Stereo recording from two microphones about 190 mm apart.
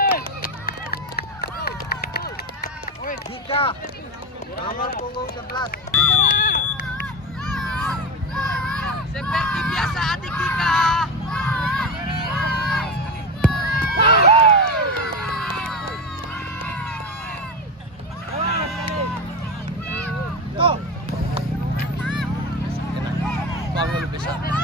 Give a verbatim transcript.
Dika nomor punggung sebelas. Seperti biasa adik Dika. Tuh. Bangun besar.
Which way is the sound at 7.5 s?
Centre (ahead or behind).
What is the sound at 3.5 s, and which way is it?
Speech, 30° left (ahead or behind).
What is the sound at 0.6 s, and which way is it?
Run, 55° left (ahead or behind).